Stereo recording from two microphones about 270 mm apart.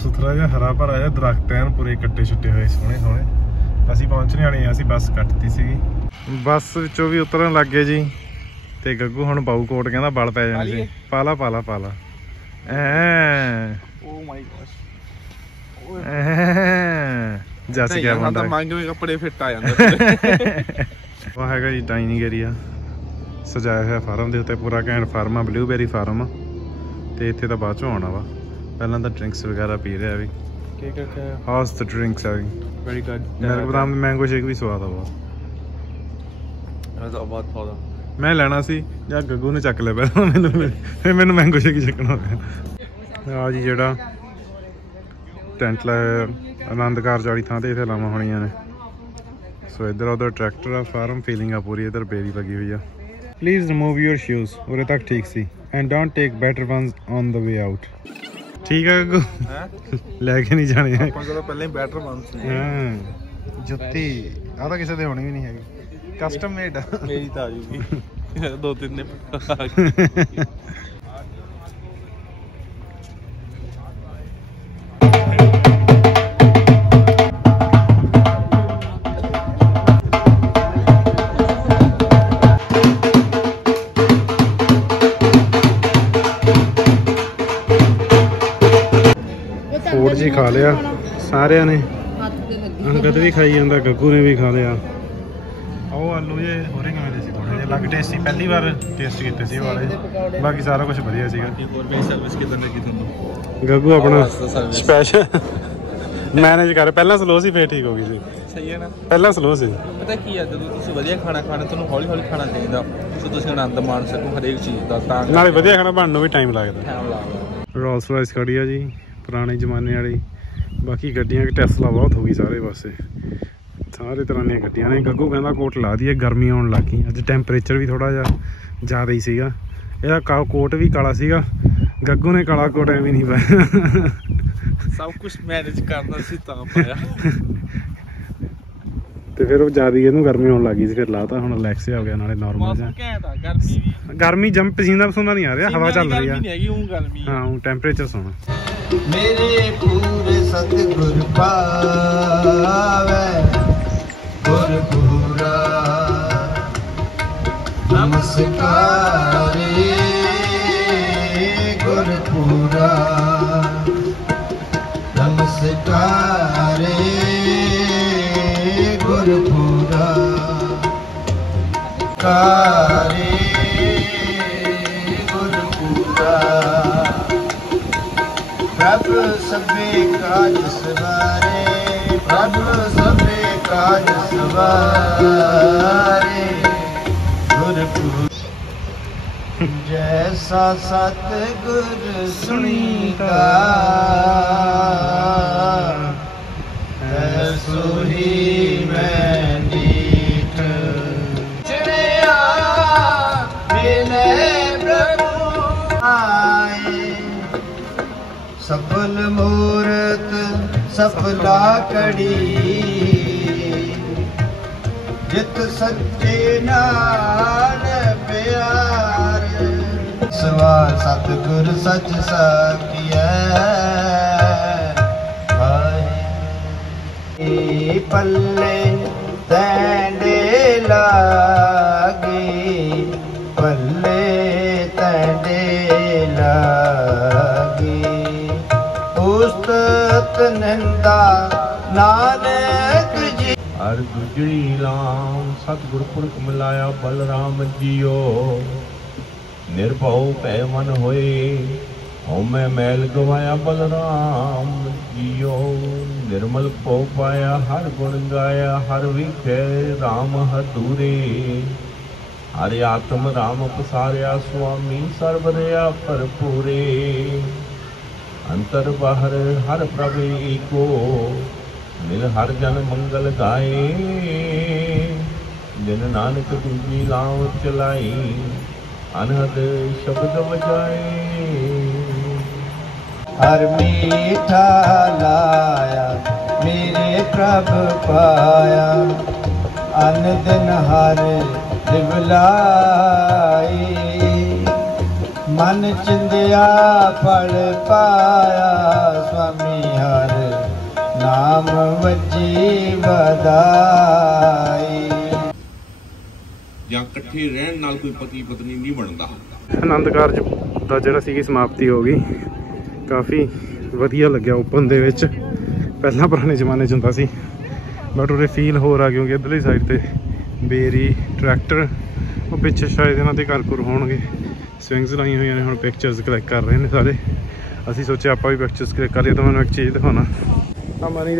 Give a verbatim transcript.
ਸੁਥਰਾ ਜਿਹਾ ਹਰਾ ਭਰਾ ਜਿਹਾ ਦਰਖਤ ਐਨ ਪੂਰੇ ਕੱਟੇ ਛੁੱਟੇ ਹੋਏ ਸੋਹਣੇ ਸੋਹਣੇ। ਅਸੀਂ ਪਹੁੰਚਣੇ ਵਾਲੇ ਆ, ਅਸੀਂ ਬੱਸ ਕੱਟਤੀ ਸੀਗੀ। ਬੱਸ ਵਿੱਚੋਂ ਵੀ ਉਤਰਨ ਲੱਗ ਗਏ ਜੀ ਤੇ ਗੱਗੂ ਹੁਣ ਬਾਊ ਕੋਟ ਕਹਿੰਦਾ ਬਲ ਪੈ ਜਾਣੇ ਸੀ। ਪਾਲਾ ਪਾਲਾ ਪਾਲਾ ਐ ਓ ਮਾਈ ਗॉड ਜੱਸ ਗਿਆ ਮੁੰਡਾ। ਮੰਗਵੇਂ ਕੱਪੜੇ ਫਿੱਟ ਆ ਜਾਂਦੇ। ਉਹ ਹੈਗਾ ਜੀ ਡਾਈਨਿੰਗ ਏਰੀਆ ਸਜਾਇਆ ਹੋਇਆ ਫਾਰਮ ਦੇ ਉੱਤੇ, ਪੂਰਾ ਘੈਂਟ ਫਾਰਮ ਆ, ਬਲੂਬੇਰੀ ਫਾਰਮ। ਤੇ ਇੱਥੇ ਤਾਂ ਬਾਅਦ ਚੋਂ ਆਉਣਾ ਵਾ, ਪਹਿਲਾਂ ਤਾਂ ਡਰਿੰਕਸ ਵਗੈਰਾ ਪੀ ਰਿਹਾ ਵੀ। ਕੀ ਕਰਕੇ ਹਾਊਸ ਤੇ ਡਰਿੰਕਸ ਆ ਵੀ ਵੈਰੀ ਗੁੱਡ। ਮੇਰੇ ਬਦਾਮ ਮੈਂਗੋ ਸ਼ੇਕ ਵੀ ਸਵਾਦ ਆ ਬਹੁਤ। ਇਹ ਤਾਂ ਬਹੁਤ ਸਵਾਦ। ਮੈਂ ਲੈਣਾ ਸੀ ਜਾਂ ਗੱਗੂ ਨੇ ਚੱਕ ਲਿਆ ਪਹਿਲਾਂ, ਮੈਨੂੰ ਫਿਰ ਮੈਨੂੰ ਮੈਂਗੋ ਸ਼ੇਕ ਹੀ ਚੱਕਣਾ ਪਿਆ। ਆ ਜੀ ਜਿਹੜਾ ਟੈਂਟ ਲਾਇਆ ਆਨੰਦ ਕਾਰਜ ਵਾਲੀ ਥਾਂ ਤੇ ਇੱਥੇ ਲਾਵਾਂ ਹੋਣੀਆਂ ਨੇ। ਸੋ ਇੱਧਰ ਉਧਰ ਟਰੈਕਟਰ ਆ, ਫਾਰਮ ਫੀਲਿੰਗ ਆ ਪੂਰੀ। ਇੱਧਰ ਬੇਰੀ ਲੱਗੀ ਹੋਈ ਆ। Please remove your shoes. ਉਰੇ ਤੱਕ ਠੀਕ ਸੀ and don't take better ones on the way out. ਠੀਕ ਆ ਗੱਗੂ ਲੈ ਕੇ ਨਹੀਂ ਜਾਣੇ ਆਪਾਂ ਕੋਲ ਪਹਿਲਾਂ ਹੀ ਬੈਟਰ ਵਨਸ ਨੇ। ਹਾਂ ਜੁੱਤੀ ਆ ਤਾਂ ਕਿਸੇ ਦੇ ਹੋਣੀ ਵੀ ਨਹੀਂ ਹੈਗੀ, ਕਸਟਮ ਮੇਡ ਆ। ਮੇਰੀ ਤਾਂ ਆ ਜੂਗੀ ਦੋ ਤਿੰਨ ਨੇ। ਫੂਡ ਜੀ ਖਾ ਲਿਆ ਸਾਰਿਆਂ ਨੇ, ਅੰਗਦ ਵੀ ਖਾਈ ਜਾਂਦਾ, ਗੱਗੂ ਨੇ ਵੀ ਖਾ ਲਿਆ। ਉਹ ਆਲੂ ਜੇ ਹੋਰੇ ਕਿਵੇਂ ਦੇ ਸੀ, ਥੋੜੇ ਜਿਹੇ ਲੱਗ ਟੇਸਟੀ, ਪਹਿਲੀ ਵਾਰ ਟੇਸਟ ਕੀਤੇ ਸੀ ਵਾਲੇ। ਬਾਕੀ ਸਾਰਾ ਕੁਝ ਵਧੀਆ ਸੀਗਾ। ਗੱਗੂ ਆਪਣਾ ਸਪੈਸ਼ਲ ਮੈਨੇਜ ਕਰ। ਪਹਿਲਾਂ ਸਲੋ ਸੀ ਫੇਰ ਠੀਕ ਹੋ ਗਈ ਸੀ। ਸਹੀ ਹੈ ਨਾ, ਪਹਿਲਾਂ ਸਲੋ ਸੀ। ਪਤਾ ਕੀ ਹੈ, ਜਦੋਂ ਤੁਸੀਂ ਵਧੀਆ ਖਾਣਾ ਖਾਣਾ ਤੁਹਾਨੂੰ ਹੌਲੀ ਹੌਲੀ ਖਾਣਾ ਚਾਹੀਦਾ, ਸੋ ਤੁਸੀਂ ਆਨੰਦ ਮਾਣ ਸਕੋ ਹਰੇਕ ਚੀਜ਼ ਦਾ। ਤਾਂ ਨਾਲੇ ਵਧੀਆ ਖਾਣਾ ਬਣਨ ਨੂੰ ਵੀ ਟਾਈਮ ਲੱਗਦਾ। ਟਾਈਮ ਲੱਗਦਾ। ਰੋਲਸ ਰਾਇਸ ਖੜੀ ਆ ਜੀ ਪੁਰਾਣੇ ਜ਼ਮਾਨੇ ਵਾਲੀ। ਬਾਕੀ ਗੱਡੀਆਂ ਟੈਸਲਾ ਬਹੁਤ ਹੋ ਗਈ ਸਾਰੇ ਪਾਸੇ, ਸਾਰੇ ਤਰ੍ਹਾਂ ਦੀਆਂ ਗੱਡੀਆਂ ਨੇ। ਗੱਗੂ ਕਹਿੰਦਾ ਕੋਟ ਲਾ ਦਈਏ, ਗਰਮੀ ਆਉਣ ਲੱਗ ਗਈ। ਅੱਜ ਟੈਂਪਰੇਚਰ ਵੀ ਥੋੜ੍ਹਾ ਜਿਹਾ ਜ਼ਿਆਦਾ ਹੀ ਸੀਗਾ। ਇਹਦਾ ਕਾ ਕੋਟ ਵੀ ਕਾਲਾ ਸੀਗਾ, ਗੱਗੂ ਨੇ ਕਾਲਾ ਕੋਟ ਐਵੇਂ ਨਹੀਂ ਪਾਇਆ। ਸਭ ਕੁਛ ਮੈਨੇਜ ਕਰਨਾ ਸੀ ਤਾਂ ਪਾਇਆ। ਤੇ ਫਿਰ ਉਹ ਜ਼ਿਆਦਾ ਇਹਨੂੰ ਗਰਮੀ ਆਉਣ ਲੱਗ ਗਈ ਸੀ, ਫਿਰ ਲਾਤਾ। ਹੁਣ ਰਿਲੈਕਸ ਹੋ ਗਿਆ, ਨਾਲੇ ਨੋਰਮਲ ਜਿਹਾ। ਗਰਮੀ ਵੀ ਗਰਮੀ ਜੰਮ ਪਸੀਨਾ ਪਸੂਨਾ ਨਹੀਂ ਆ ਰਿਹਾ, ਹਵਾ ਚੱਲ ਰਹੀ ਆ। ਹਾਂ ਟੈਂਪਰੇਚਰ ਸੋਹਣਾ। ਮੇਰੇ ਪੂਰੇ ਸਤਿਗੁਰ ਪਾਵੇ ਗੁਰਪੂਰਾ ਨਮਸਕਾਰੇ ਗੁਰਪੂਰਾ ਨਮਸਕਾਰੇ ਗੁਰਪੂਰਾ। कारे गुरपुरा प्रभ सबे काज सवारे प्रभ सबे काज सवारे गुरपुरा जैसा सतगुर सुनीता तैसो ही मैं दीठ चढ़िया मिले प्रभु आए सफल मूरत सफला कड़ी जित सच्चे नाल प्यार सवार सतगुर सच साखिया पल्ले तैंडे लागे पल्ले तैंडे लागे उस्तत निंदा नानक जी हर गुजरी राम सतगुर पुरख मिलाया बलराम जियो निर्भव पै मन होए हौमै मैल गवाया बलराम जियो निर्मल पो पाया हर गुण गाया हर विखे राम हदूरे हर आत्म राम पसारिया स्वामी सर्व रया भरपूरे अंतर बाहर हर प्रभ एको मिल हर जन मंगल गाए जिन नानक दूजी लाव चलाई अनहद शब्द बजाए हर मीठा लाया मेरे प्रभ पाया अन दिन हर दिवलाई मन चिंदिया फल पाया स्वामी हर नाम वजी वधाई ਜਾਂ ਇਕੱਠੇ ਰਹਿਣ ਨਾਲ ਕੋਈ ਪਤੀ ਪਤਨੀ ਨਹੀਂ ਬਣਦਾ। ਆਨੰਦ ਕਾਰਜ ਦਾ ਜਿਹੜਾ ਸੀਗੀ ਸਮਾਪਤੀ ਹੋ ਗਈ। ਕਾਫੀ ਵਧੀਆ ਲੱਗਿਆ ਓਪਨ ਦੇ ਵਿੱਚ। ਪਹਿਲਾਂ ਪੁਰਾਣੇ ਜ਼ਮਾਨੇ 'ਚ ਹੁੰਦਾ ਸੀ ਬਟ ਉਰੇ ਫੀਲ ਹੋ ਰਿਹਾ ਕਿਉਂਕਿ ਇੱਧਰਲੀ ਸਾਈਡ 'ਤੇ ਬੇਰੀ ਟਰੈਕਟਰ ਉਹ ਪਿੱਛੇ ਸ਼ਾਇਦ ਇਹਨਾਂ ਦੇ ਘਰ ਘੁਰ ਹੋਣਗੇ। ਸਵਿੰਗਸ ਲਾਈਆਂ ਹੋਈਆਂ ਨੇ ਹੁਣ ਪਿਕਚਰਸ ਕਲਿੱਕ ਕਰ ਰਹੇ ਨੇ ਸਾਰੇ। ਅਸੀਂ ਸੋਚਿਆ ਆਪਾਂ ਵੀ ਪਿਕਚਰਸ ਕਲਿੱਕ ਕਰ ਲਈਏ ਤਾਂ ਮੈਨੂੰ ਇੱਕ ਚੀਜ਼ ਦਿਖਾਉਣਾ।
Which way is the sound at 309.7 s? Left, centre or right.
Centre.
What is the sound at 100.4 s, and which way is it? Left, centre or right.
A man's voice, centre.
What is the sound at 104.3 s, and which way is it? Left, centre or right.
A man's voice, left.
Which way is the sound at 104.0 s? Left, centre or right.
Centre.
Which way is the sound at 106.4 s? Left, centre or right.
Centre.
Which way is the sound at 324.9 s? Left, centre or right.
Centre.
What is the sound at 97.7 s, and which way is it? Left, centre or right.
Speech, centre.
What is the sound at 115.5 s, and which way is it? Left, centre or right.
A man's voice, left.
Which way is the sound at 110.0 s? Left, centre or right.
Centre.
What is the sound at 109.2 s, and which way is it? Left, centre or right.
A man's voice, left.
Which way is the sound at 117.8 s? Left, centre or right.
Centre.